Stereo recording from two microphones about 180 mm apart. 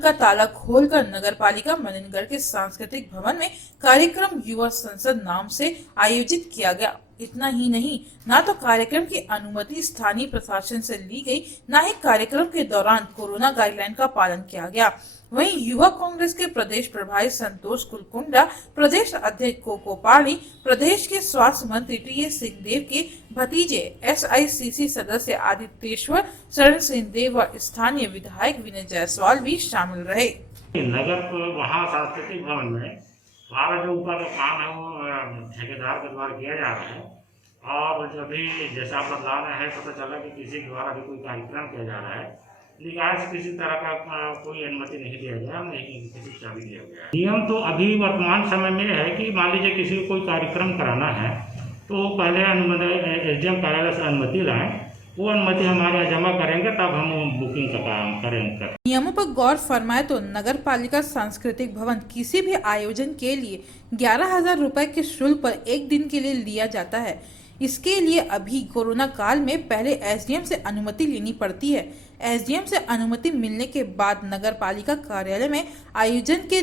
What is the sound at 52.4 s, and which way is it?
Speech, 15° right (ahead or behind).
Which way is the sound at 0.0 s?
15° left (ahead or behind).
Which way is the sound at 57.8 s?
5° right (ahead or behind).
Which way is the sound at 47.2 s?
15° right (ahead or behind).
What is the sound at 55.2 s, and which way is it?
Speech, 15° right (ahead or behind).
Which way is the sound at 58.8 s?
Centre (ahead or behind).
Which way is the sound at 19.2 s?
10° left (ahead or behind).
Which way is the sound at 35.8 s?
20° right (ahead or behind).